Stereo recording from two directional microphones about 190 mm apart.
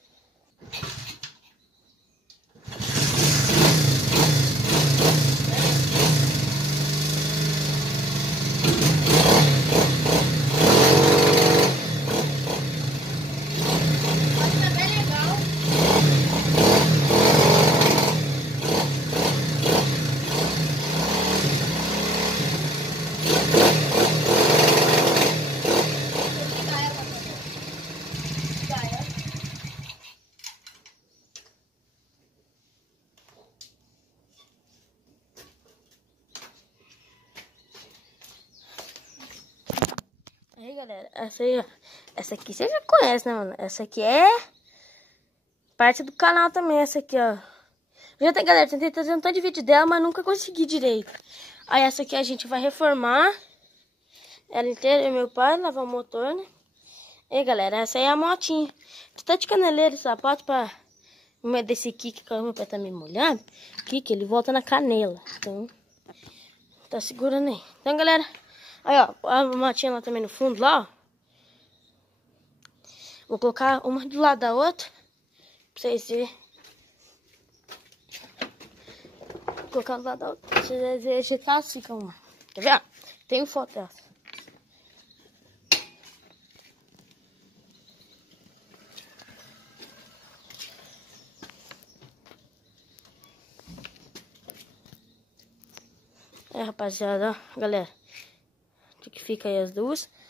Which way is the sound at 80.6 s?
5° right (ahead or behind).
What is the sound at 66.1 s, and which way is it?
Speech, 5° right (ahead or behind).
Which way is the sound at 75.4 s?
5° right (ahead or behind).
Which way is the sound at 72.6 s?
Centre (ahead or behind).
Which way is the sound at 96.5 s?
Centre (ahead or behind).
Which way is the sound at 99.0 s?
10° left (ahead or behind).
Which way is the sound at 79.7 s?
Centre (ahead or behind).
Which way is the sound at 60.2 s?
Centre (ahead or behind).